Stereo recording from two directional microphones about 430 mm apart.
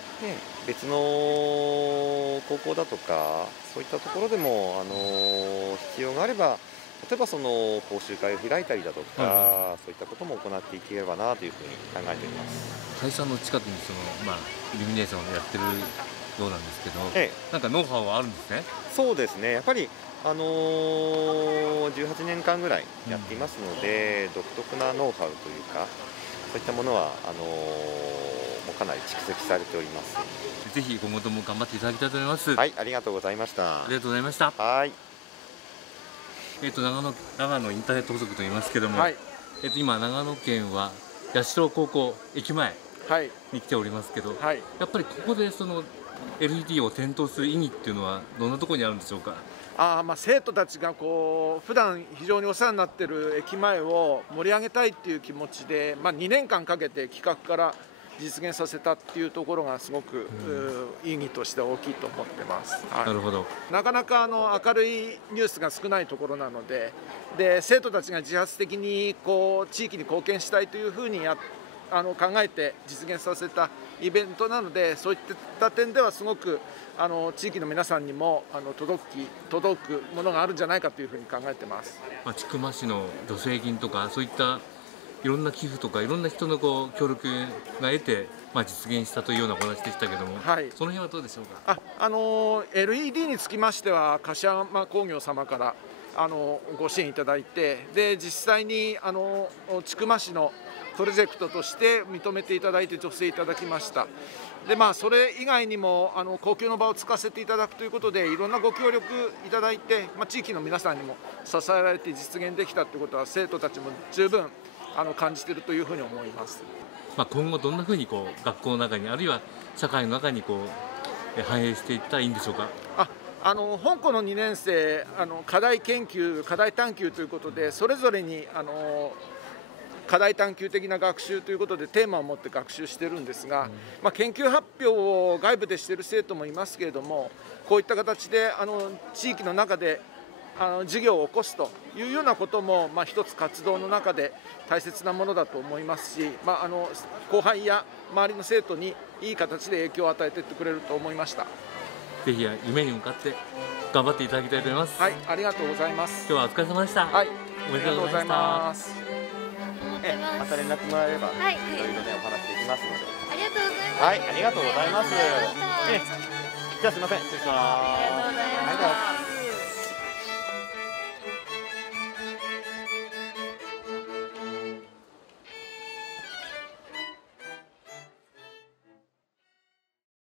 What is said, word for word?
ね、別の高校だとかそういったところでも、あの必要があれば例えばその講習会を開いたりだとか、はい、そういったことも行っていければなというふうに考えております。会社の近くにその、まあ、イルミネーションをやってるようなんですけど、ええ、なんかノウハウはあるんですね。そうですね、やっぱりあのー、じゅうはちねんかんぐらいやっていますので、うん、独特なノウハウというかそういったものはあのー、もうかなり蓄積されております。ぜひ今後とも頑張っていただきたいと思います。はい、ありがとうございました。ありがとうございました。はい。えっと長野長野インターネット補足と言いますけども、はい、えっと今長野県は八代高校駅前に来ておりますけど、はい、やっぱりここでその エルイーディー を点灯する意味っていうのはどんなところにあるんでしょうか。あまあ生徒たちがこう普段非常にお世話になっている駅前を盛り上げたいっていう気持ちで、まあ、にねんかんかけて企画から実現させたっていうところがすごく、うん、意義として大きいと思ってます。はい、なるほど。なかなかあの明るいニュースが少ないところなので、で生徒たちが自発的にこう地域に貢献したいというふうにやあの考えて実現させたイベントなので、そういった点ではすごくあの地域の皆さんにもあの届き届くものがあるんじゃないかというふうに考えてます。まあ、千曲市の助成金とかそういったいろんな寄付とかいろんな人のこう協力が得て、まあ、実現したというようなお話でしたけども、はい、その辺はどうでしょうか。あ、あの エルイーディー につきましては柏山工業様からあのご支援いただいて、で実際にあの千曲市のプロジェクトとして認めていただいて助成いただきました。でまあ、それ以外にもあの公共の場を使わせていただくということでいろんなご協力いただいて、まあ、地域の皆さんにも支えられて実現できたということは生徒たちも十分あの感じているというふうに思います。まあ今後どんなふうにこう学校の中にあるいは社会の中にこう反映していったらいいんでしょうか。ああの本校のにねん生あの課題研究課題探究ということでそれぞれにあの課題探究的な学習ということでテーマを持って学習しているんですが、うんまあ、研究発表を外部でしている生徒もいますけれども、こういった形であの地域の中であの授業を起こすというようなことも、まあ、一つ活動の中で大切なものだと思いますし、まあ、あの後輩や周りの生徒にいい形で影響を与えていってくれると思いました。ぜひ夢に向かって頑張っていただきたいと思います。はい、ありがとうございます。今日はお疲れ様でした。はい、おめでとうございます。えまた連絡もらえれば、はい、いろいろねお話できますので。ありがとうございます。はい、ありがとうございます。えじゃあすみません、失礼します。ありがとうございました。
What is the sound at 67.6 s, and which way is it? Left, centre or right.
Speech, right.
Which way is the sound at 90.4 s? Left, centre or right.
Right.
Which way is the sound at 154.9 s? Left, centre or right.
Right.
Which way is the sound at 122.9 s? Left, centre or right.
Right.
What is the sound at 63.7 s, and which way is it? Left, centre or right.
Speech, right.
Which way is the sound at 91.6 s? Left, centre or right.
Right.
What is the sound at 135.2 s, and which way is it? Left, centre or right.
A man's voice, right.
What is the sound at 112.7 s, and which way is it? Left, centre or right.
Speech, right.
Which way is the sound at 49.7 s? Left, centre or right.
Right.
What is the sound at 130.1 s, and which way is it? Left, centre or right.
Speech, right.